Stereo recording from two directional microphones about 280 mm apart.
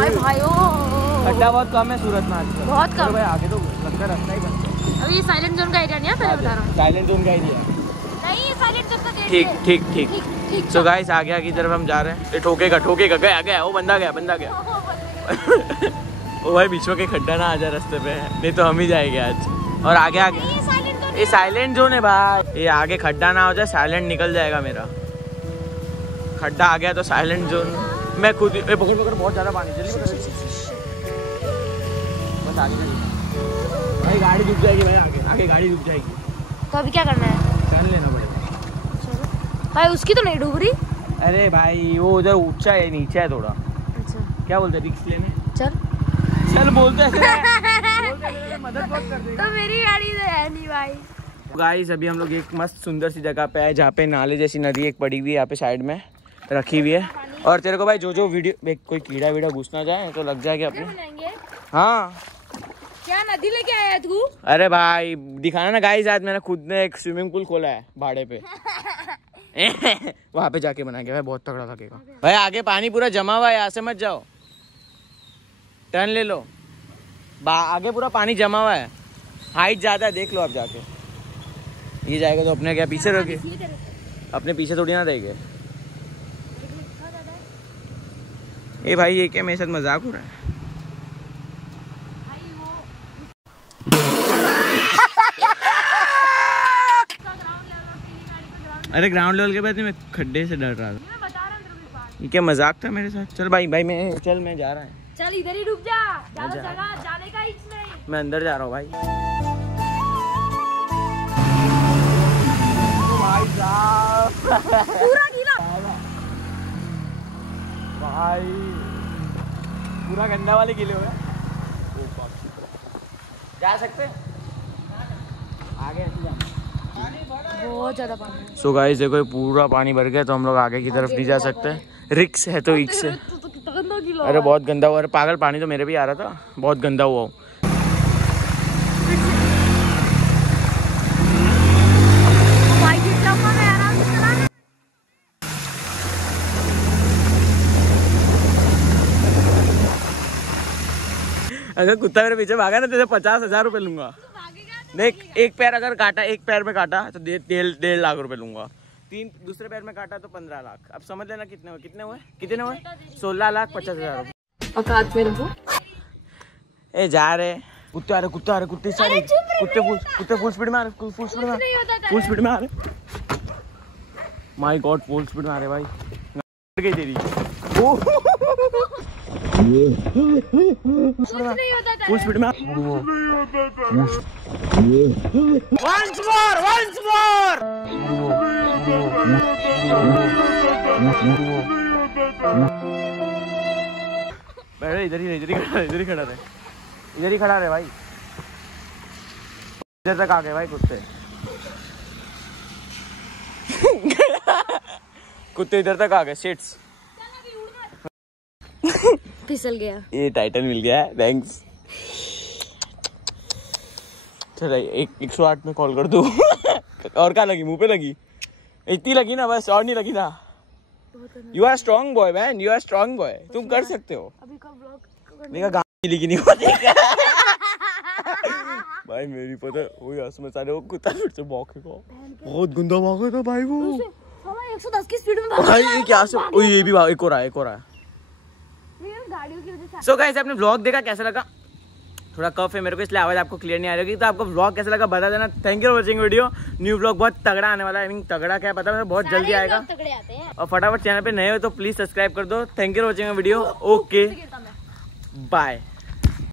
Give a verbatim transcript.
भाइयों खड्डा बहुत कम है सूरत में आजकल, बहुत कम भाई। आगे तो लगता रास्ता ही बंद है। अभी ये साइलेंट जोन का एरिया नहीं है, पहले बता रहा हूँ। साइलेंट जोन का एरिया नहीं, ये साइलेंट जोन का गेट। ठीक ठीक ठीक। सो गाइस आगे आगे की तरफ हम जा रहे हैं। ये ठोकेगा ठोकेगा, गया गया, वो बंदा गया बंदा गया। ओ भाई बीच में के खड्डा ना आ जाए रास्ते पे, नहीं तो हम ही जाएंगे आज। और आगे आगे ये साइलेंट जोन है भाई, ये आगे खड्डा ना हो जाए, साइलेंट निकल जाएगा मेरा। खड्डा आ गया तो साइलेंट जोन मैं खुद ही पकड़ पकड़ बहुत ज्यादा पानी, जल्दी पकड़ बस आगे भाई, गाड़ी रुक जाएगी भाई, आगे आगे गाड़ी रुक जाएगी। तो अभी क्या करना है? चल लेना पड़ेगा भाई। उसकी तो नहीं डूब रही। अरे भाई वो उधर ऊंचा है, नीचे है थोड़ा। अच्छा क्या बोलते हैं, रिक्स लेने? चल चल बोलते हैं मदद बहुत कर देगा। तो मेरी गाड़ी तो है नहीं भाई। गाइस अभी हम लोग एक मस्त सुंदर सी जगह पे है, जहाँ पे नाले जैसी नदी एक पड़ी हुई है, यहाँ पे साइड में रखी हुई है। और तेरे को भाई जो जो वीडियो कोई कीड़ा वीड़ा घुसना जाए तो लग जाएगा अपने। हाँ क्या नदी लेके आया तू? अरे भाई दिखाना ना गाइस, आज मैंने खुद ने एक स्विमिंग पूल खोला है भाड़े पे। वहाँ पे जाके बनाएंगे भाई, बहुत तगड़ा लगेगा भाई। आगे पानी पूरा जमा हुआ है, यहाँ से मत जाओ, टर्न ले लो। आगे पूरा पानी जमा हुआ है, हाइट ज्यादा है, देख लो आप जाके। ये जाएगा तो अपने क्या पीछे रहोगे? अपने पीछे थोड़ी ना देंगे। ए भाई ये क्या मेरे साथ मजाक हो रहा है? अरे ग्राउंड लेवल के बाद मैं खड्डे से डर रहा था। ये क्या मजाक था मेरे साथ? चल भाई भाई मैं चल मैं जा रहा है। चल इधर ही रुक जा, ज्यादा जगह जाने का ही नहीं। मैं अंदर जा रहा हूँ भाई। भाई साहब पूरा गीला भाई, पूरा गंदा वाले गीले हो गए। जा सकते आगे ऐसे जाना, बहुत ज्यादा पानी। सो गाइस देखो पूरा पानी भर गया, तो हम लोग आगे की तरफ नहीं जा सकते। रिक्स है तो रिक्स है। अरे बहुत गंदा हुआ, अरे पागल पानी तो मेरे भी आ रहा था, बहुत गंदा हुआ। अगर कुत्ता मेरे पीछे भागा ना तो पचास हजार रुपए लूंगा। देख एक पैर अगर काटा, एक पैर में काटा तो डेढ़ डेढ़ लाख रुपए लूंगा। तीन दूसरे पैर में काटा तो पंद्रह लाख। अब समझ लेना कितने हुए, कितने हुए कितने हुए सोलह लाख पचास हजार औकात में रहो। ए जा रहे कुत्ते आ रहे, कुत्ते आ रहे, कुत्ते सारे कुत्ते फुल कुत्ते फुल स्पीड में आ रहे, फुल स्पीड में फुल स्पीड में आ रहे। माय गॉड फुल स्पीड में आ रहे भाई। गई तेरी फुल स्पीड में। Once more, once more. बैठे इधर ही इधर ही खड़ा इधर ही खड़ा रहे इधर ही खड़ा रहे भाई। इधर तक आ गए भाई कुत्ते। कुत्ते इधर तक आ गए शिट्स। फिसल गया। ये टाइटल मिल गया है, थैंक्स। चल एक एक सौ आठ में कॉल कर दो। और क्या लगी, मुंह पे लगी? इतनी लगी ना बस, और नहीं लगी ना। You are strong boy man, you are strong boy, तुम कर सकते हो। अभी का व्लॉग देखा गाड़ी लिखी नहीं होती भाई मेरी पता वो उसमें सारे वो कुत्ता फिर से भौंकेगा, बहुत गंदा भौंका था भाई वो। एक सौ दस की स्पीड में भाई ये क्या से, ओ ये भी एक और आया एक और आया गाड़ियों की वजह से। सो गाइस आपने व्लॉग देखा, कैसा लगा? थोड़ा कफ है मेरे को इसलिए आवाज आपको क्लियर नहीं आ रही होगी, तो आपको व्लॉग कैसा लगा बता देना। Thank you for watching video. New vlog बहुत तगड़ा आने वाला है, आई मीन तगड़ा क्या पता है, बहुत जल्दी आएगा। तगड़े आते हैं। और फटाफट चैनल पे नए हो तो प्लीज सब्सक्राइब कर दो। Thank you for watching video. Okay bye.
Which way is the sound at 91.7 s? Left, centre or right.
Centre.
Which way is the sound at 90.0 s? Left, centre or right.
Centre.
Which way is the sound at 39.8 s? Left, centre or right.
Centre.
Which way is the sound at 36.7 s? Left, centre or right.
Centre.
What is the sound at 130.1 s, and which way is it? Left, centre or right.
Speech, centre.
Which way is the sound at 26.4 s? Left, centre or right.
Centre.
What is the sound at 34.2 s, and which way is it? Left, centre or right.
Speech, centre.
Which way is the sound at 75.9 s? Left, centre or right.
Centre.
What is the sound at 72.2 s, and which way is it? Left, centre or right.
Speech, centre.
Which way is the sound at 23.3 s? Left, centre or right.
Centre.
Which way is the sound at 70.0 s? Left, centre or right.
Centre.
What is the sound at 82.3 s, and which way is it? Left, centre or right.
Speech, centre.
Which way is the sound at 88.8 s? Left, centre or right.
Centre.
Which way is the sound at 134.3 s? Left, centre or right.
Centre.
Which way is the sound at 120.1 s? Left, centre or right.
Right.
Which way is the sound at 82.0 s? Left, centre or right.
Centre.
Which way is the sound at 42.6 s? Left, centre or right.
Centre.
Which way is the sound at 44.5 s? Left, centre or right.
Centre.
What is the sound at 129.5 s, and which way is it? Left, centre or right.
Speech, left.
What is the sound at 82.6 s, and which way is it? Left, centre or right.
Speech, centre.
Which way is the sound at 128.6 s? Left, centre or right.
Centre.